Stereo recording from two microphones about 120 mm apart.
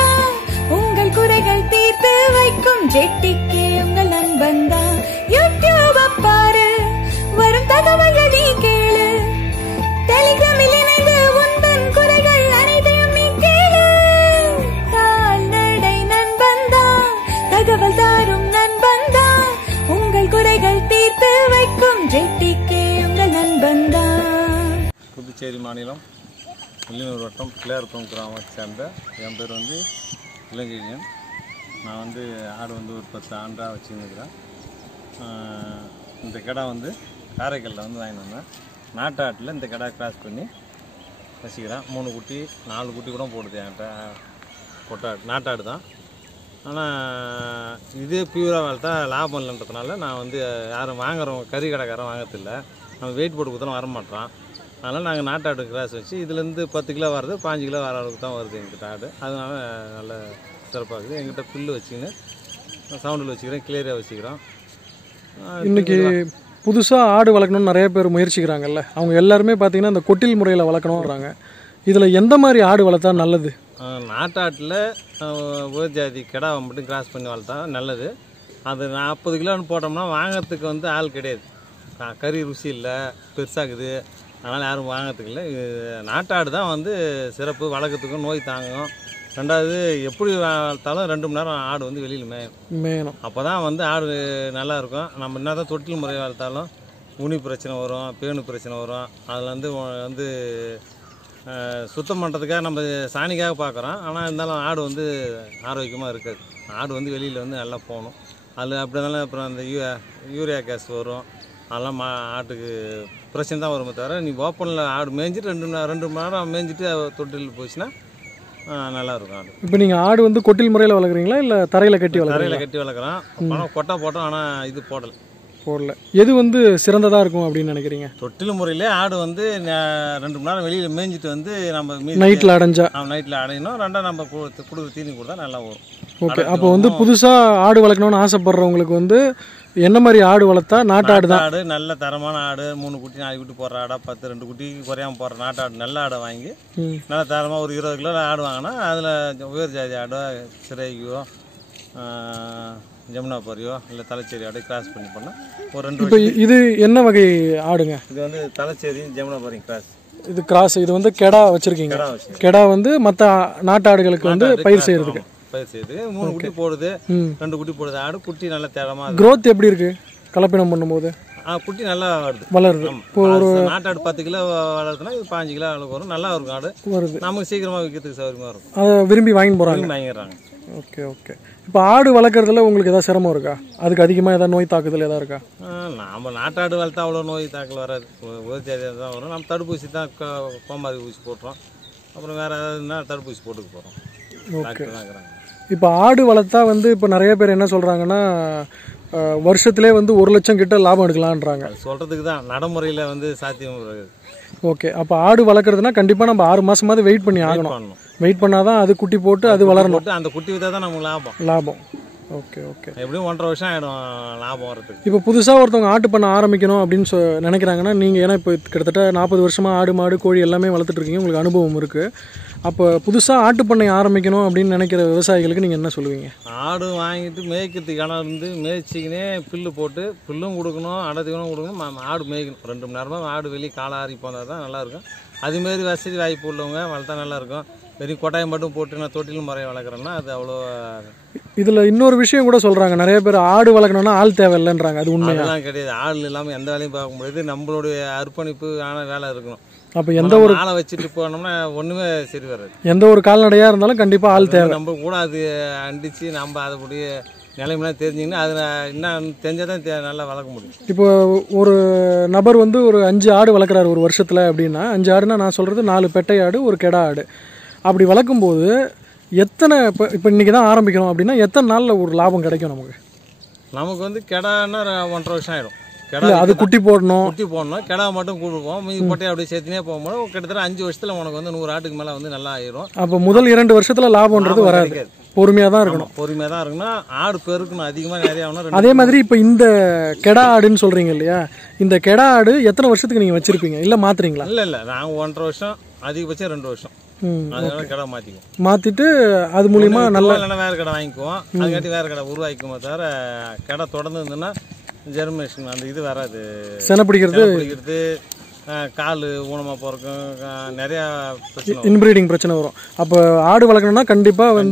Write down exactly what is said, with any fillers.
உங்கள் குறைகள் தீர்த்து வைக்கும் ஜெட்டிக்கே உங்கள் நண்பன்தா. யூடியூப் பாரு, வரும் தகவல்கள் நீ கேளு. டெலிகிராமில் இணைந்து உந்தன் குறைகள் அனைத்தையும் நீ கேளு. கால்நடை நண்பன்தா, தகவல் தாரும் நண்பன்தா. உங்கள் குறைகள் தீர்த்து வைக்கும் ஜெட்டிக்கே உங்கள் நண்பன்தா. புதுச்சேரி மாநிலம் வில்லியனூர் வட்டம் பிள்ளையார்புரம் கிராமத்தை சேர்ந்த என் பேர் வந்து இளஞ்செழியன். நான் வந்து ஆடு வந்து ஒரு பத்து ஆண்டாக வச்சுருந்துக்கிறேன். இந்த கடை வந்து காரைக்காலில் வந்து வாங்கிட்டு வந்தேன். நாட்டு ஆட்டில் இந்த கடை கிராஸ் பண்ணி வச்சுக்கிறேன். மூணு குட்டி நாலு குட்டி கூட போடுது என்கிட்ட. கொட்டாடு நாட்டாடு தான். ஆனால் இதே பியூராக வளர்த்தா லாபம் இல்லைன்றதுனால நான் வந்து யாரும் வாங்குறவங்க கறி கடைக்காரன் வாங்கிறதில்லை. நம்ம வெயிட் போட்டு கொடுத்தாலும் வரமாட்டான். அதனால் நாங்கள் நாட்டாடு கிராஸ் வச்சு இதுலேருந்து பத்து கிலோ வர்றது பாஞ்சு கிலோ வர அளவுக்கு தான் வருது எங்கிட்ட ஆடு. அதனால நல்ல சிறப்பாக இருக்குது. எங்கிட்ட புல்லு வச்சுக்கின்னு சவுண்டில் வச்சுக்கிறேன், கிளியராக வச்சுக்கிறோம். இன்றைக்கி புதுசாக ஆடு வளர்க்கணும்னு நிறைய பேர் முயற்சிக்கிறாங்கல்ல, அவங்க எல்லாருமே பார்த்திங்கன்னா இந்த கொட்டில் முறையில் வளர்க்கணுன்றாங்க. இதில் எந்த மாதிரி ஆடு வளர்த்தா நல்லது? நாட்டாட்டில் உயர் ஜாதி கிடாவை மட்டும் கிராஸ் பண்ணி வளர்த்தா நல்லது. அது நாற்பது கிலோன்னு போட்டோம்னா வாங்கிறதுக்கு வந்து ஆள் கிடையாது. கறி ருசி இல்லை, பெருசாகுது. அதனால் யாரும் வாங்கிறதுக்கு இல்லை. நாட்டாடு தான் வந்து சிறப்பு, வளர்க்குறதுக்கும் நோய் தாங்கும். ரெண்டாவது எப்படி வளர்த்தாலும் ரெண்டு மணி நேரம் ஆடு வந்து வெளியில் மேயும் மேயணும். அப்போ தான் வந்து ஆடு நல்லாயிருக்கும். நம்ம என்ன தான் தொட்டில் முறையை வளர்த்தாலும் உனி பிரச்சனை வரும், பேணு பிரச்சனை வரும். அதில் வந்து வந்து சுத்தம் பண்ணுறதுக்காக நம்ம சாணிக்காக பார்க்குறோம். ஆனால் இருந்தாலும் ஆடு வந்து ஆரோக்கியமாக இருக்காது. ஆடு வந்து வெளியில் வந்து நல்லா போகணும். அதில் அப்படி இருந்தாலும் அப்புறம் அந்த யூ யூரியா கேஸ் வரும். அதெல்லாம் மா ஆட்டுக்கு பிரச்சனை தான் வருமே தவிர, நீ ஓப்பனில் ஆடு மேய்ஞ்சிட்டு ரெண்டு ரெண்டு மணி நேரம் மேய்ஞ்சிட்டு தொட்டில் போச்சுன்னா நல்லாயிருக்கும் ஆடு. இப்போ நீங்கள் ஆடு வந்து கொட்டில் முறையில் வளர்க்குறீங்களா இல்லை தரையில் கட்டி வளர்க்குறீங்களா? தரையில் கட்டி வளர்க்குறோம். ஆனால் கொட்டை போட்டோம், ஆனால் இது போடலை போடல. எது வந்து சிறந்ததாக இருக்கும் அப்படின்னு நினைக்கிறீங்க? தொட்டில் முறையிலே ஆடு வந்து ரெண்டு மணி நேரம் வெளியில் மேய்ஞ்சிட்டு வந்து நம்ம நைட்டில் அடைஞ்சா நைட்டில் அடையணும். ரெண்டாவது நம்ம கொடுக்குற தீனி கொடுத்தா நல்லா வரும். ஓகே. அப்போ வந்து புதுசாக ஆடு வளர்க்கணும்னு ஆசைப்படுறவங்களுக்கு வந்து என்ன மாதிரி ஆடு வளர்த்தா? நாட்டாடு தான். ஆடு நல்ல தரமான ஆடு, மூணு குட்டி நாலு குட்டி போடுற ஆடா, பத்து ரெண்டு குட்டிக்கு குறையாமல் போடுற நாட்டாடு நல்ல ஆடை வாங்கி நல்ல தரமாக ஒரு இருபது கிலோ ஆடு வாங்கினா அதில் உயர் ஜாதி ஆடோ, சிறையோ, ஜமுனா பரியோ இல்லை தலைச்சேரி ஆடு கிராஸ் பண்ணி பண்ணால் ஒரு ரெண்டு. இப்போ இது என்ன வகை ஆடுங்க? இது வந்து தலைச்சேரி ஜமுனா பரி கிராஸ். இது கிராஸ், இது வந்து கெடா வச்சிருக்கீங்க. கெடா வந்து மற்ற நாட்டாடுகளுக்கு வந்து பயிர் செய்யறதுக்கு பயிர் செய்யுது. மூணு குட்டி போடுது, ரெண்டு குட்டி போடுது. ஆடு குட்டி நல்லா தேடமா. க்ரோத் எப்படி இருக்கு கலப்பினம் பண்ணும்போது? குட்டி நல்லா வருது, வளருது. இப்போ ஒரு நாட்டாடு பத்து கிலோ வளர்த்துனா இது பாஞ்சு கிலோ அளவுக்கு வரும். நல்லா இருக்கும் ஆடு, வருது. நமக்கு சீக்கிரமா விற்கிறதுக்கு சௌகரியமா இருக்கும். அதை விரும்பி வாங்கி போறாங்க, வாங்கிடுறாங்க. Okay okay. இப்போ ஆடு வளர்க்குறதுல உங்களுக்கு ஏதாவது சிரமம் இருக்கா? அதுக்கு அதிகமாக ஏதாவது நோய் தாக்குதல் ஏதாவது இருக்கா? நம்ம நாட்டாடு வளர்த்தா அவ்வளோ நோய் தாக்கல் வராது. உதவியாக தான் வரும். நம்ம தடுப்பூசி தான் கோமாரி ஊசி போட்டுறோம். அப்புறம் வேறு ஏதாவதுன்னா தடுப்பூசி போட்டுக்க போகிறோம். ஓகே. இப்போ ஆடு வளர்த்தா வந்து இப்போ நிறைய பேர் என்ன சொல்கிறாங்கன்னா, வருஷத்துலேயே வந்து ஒரு லட்சம் கிட்ட லாபம் எடுக்கலான்றாங்க. சொல்கிறதுக்கு தான், நடைமுறையில் வந்து சாத்தியம். ஓகே. அப்போ ஆடு வளர்க்குறதுனா கண்டிப்பாக நம்ம ஆறு மாதமாவது வெயிட் பண்ணி ஆகணும். வெயிட் பண்ணால் தான் அது குட்டி போட்டு அது வளரணும். அந்த குட்டி விற்றா தான் நமக்கு லாபம் லாபம் ஓகே ஓகே. எப்படியும் ஒன்றரை வருஷம் ஆகிடும் லாபம் வரதுக்கு. இப்போ புதுசாக ஒருத்தவங்க ஆட்டு பண்ண ஆரம்பிக்கணும் அப்படின்னு சொ நினைக்கிறாங்கன்னா நீங்கள், ஏன்னா இப்போ கிட்டத்தட்ட நாற்பது வருஷமாக ஆடு மாடு கோழி எல்லாமே வளர்த்துட்ருக்கீங்க, உங்களுக்கு அனுபவம் இருக்குது. அப்போ புதுசாக ஆட்டு பண்ணை ஆரம்பிக்கணும் அப்படின்னு நினைக்கிற விவசாயிகளுக்கு நீங்கள் என்ன சொல்லுவீங்க? ஆடு வாங்கிட்டு மேய்க்கிறதுக்கு இடம் இருந்து மேய்ச்சிக்கினே புல்லு போட்டு புல்லும் கொடுக்கணும், அடத்துக்கணும் கொடுக்கணும், ஆடு மேய்க்கணும். ரெண்டு மணி நேரமாக ஆடு வெளியே காலை ஆறி போனால் தான் நல்லாயிருக்கும். அதுமாரி வசதி வாய்ப்பு உள்ளவங்க வளர்த்தா நல்லாயிருக்கும். வெறும் கொட்டாயம் மட்டும் போட்டு நான் தொட்டிலும் முறையை வளர்க்குறேன்னா அது அவ்வளோ. இதில் இன்னொரு விஷயம் கூட சொல்கிறாங்க, நிறைய பேர் ஆடு வளர்க்கணும்னா ஆள் தேவையில்லைன்றாங்க. அது உண்மையெல்லாம் கிடையாது. ஆள் இல்லாமல் எந்த வேலையும் பார்க்க முடியாது. நம்மளுடைய அர்ப்பணிப்பு ஆன வேலை இருக்கணும். அப்போ எந்த ஒரு ஆளை வச்சுட்டு போனோம்னா ஒன்றுமே சரி வராது. எந்த ஒரு கால்நடையாக இருந்தாலும் கண்டிப்பாக ஆள் தேவை. நம்ம கூட அது அண்டிச்சு நம்ம அதோடைய நிலைமைலாம் தெரிஞ்சிங்கன்னா அது இன்னும் தெரிஞ்சால் தான் நல்லா வளர்க்க முடியும். இப்போ ஒரு நபர் வந்து ஒரு அஞ்சு ஆடு வளர்க்குறாரு ஒரு வருஷத்தில் அப்படின்னா, அஞ்சு ஆடுனா நான் சொல்கிறது நாலு பெட்டை ஆடு ஒரு கெடா ஆடு. அப்படி வளர்க்கும்போது எத்தனை இப்போ இப்போ இன்றைக்கி தான் ஆரம்பிக்கணும் அப்படின்னா எத்தனை நாளில் ஒரு லாபம் கிடைக்கும் நமக்கு? நமக்கு வந்து கெடான்னா ஒன்றரை வருஷம் ஆகிடும். கெடா அது குட்டி போடணும் குட்டி போடணும் கெடா மட்டும் கொடுப்போம். மீதி போட்டே அப்படியே சேர்த்துனே போகும்போது கிட்டத்தட்ட அஞ்சு வருஷத்தில் உனக்கு வந்து நூறு ஆட்டுக்கு மேலே வந்து நல்லா ஆயிரும். அப்போ முதல் இரண்டு வருஷத்தில் லாபம்ன்றது வராது. பொறுமையாக தான் இருக்கணும். பொறுமையாக தான் இருக்கணும். ஆடு பெருக்கணும், அதிகமாக நிறையா ஆகணும். அதே மாதிரி இப்போ இந்த கெடா ஆடுன்னு சொல்கிறீங்க இல்லையா, இந்த கெடா ஆடு எத்தனை வருஷத்துக்கு நீங்கள் வச்சுருப்பீங்க இல்லை மாற்றுறீங்களா? இல்லை இல்லை நாங்கள் ஒன்றரை வருஷம் அதிகபட்சம் ரெண்டு வருஷம் கடை மாற்றிக்குவோம். மாற்றிட்டு அது மூலியமா நல்லா இல்லைன்னா வேறு கடை வாங்கிக்குவோம். அதுக்காட்டி வேறு கடை உருவாக்கிக்குவோம். தவிர கடை தொடர்ந்து இருந்ததுன்னா ஜெர்மினேஷன் அந்த இது வராது. செனை பிடிக்கிறது பிடிக்கிறது கால் ஊனமாக போகிறக்கும் நிறையா பிரச்சனை, இன்பிரீடிங் பிரச்சனை வரும். அப்போ ஆடு வளர்க்கணும்னா கண்டிப்பாக வந்து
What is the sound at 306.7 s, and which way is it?
A man's voice, 15° left (ahead or behind).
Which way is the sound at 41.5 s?
Centre (ahead or behind).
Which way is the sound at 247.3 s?
5° right (ahead or behind).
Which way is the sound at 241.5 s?
15° left (ahead or behind).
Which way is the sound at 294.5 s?
5° right (ahead or behind).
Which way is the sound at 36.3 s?
Centre (ahead or behind).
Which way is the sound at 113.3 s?
Centre (ahead or behind).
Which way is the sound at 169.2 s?
10° left (ahead or behind).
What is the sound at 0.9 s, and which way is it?
Music, 30° left (ahead or behind).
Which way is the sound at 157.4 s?
10° left (ahead or behind).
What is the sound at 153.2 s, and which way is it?
Speech, 5° right (ahead or behind).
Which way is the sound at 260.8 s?
10° left (ahead or behind).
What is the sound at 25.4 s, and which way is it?
Speech, 5° left (ahead or behind).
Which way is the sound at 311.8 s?
10° left (ahead or behind).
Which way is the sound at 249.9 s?
10° left (ahead or behind).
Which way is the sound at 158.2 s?
10° right (ahead or behind).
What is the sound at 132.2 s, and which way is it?
Speech, 5° left (ahead or behind).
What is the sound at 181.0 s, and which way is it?
Speech, 15° left (ahead or behind).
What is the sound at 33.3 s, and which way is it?
Speech, 5° left (ahead or behind).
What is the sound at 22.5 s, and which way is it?
Music, 25° left (ahead or behind).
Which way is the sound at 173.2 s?
Centre (ahead or behind).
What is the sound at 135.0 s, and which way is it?
Speech, centre (ahead or behind).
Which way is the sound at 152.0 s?
15° right (ahead or behind).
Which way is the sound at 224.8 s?
5° left (ahead or behind).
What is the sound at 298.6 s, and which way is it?
A man's voice, 15° left (ahead or behind).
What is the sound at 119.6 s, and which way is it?
Speech, 10° left (ahead or behind).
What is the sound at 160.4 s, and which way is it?
Speech, 5° left (ahead or behind).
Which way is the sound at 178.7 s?
15° left (ahead or behind).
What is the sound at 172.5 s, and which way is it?
Speech, 15° left (ahead or behind).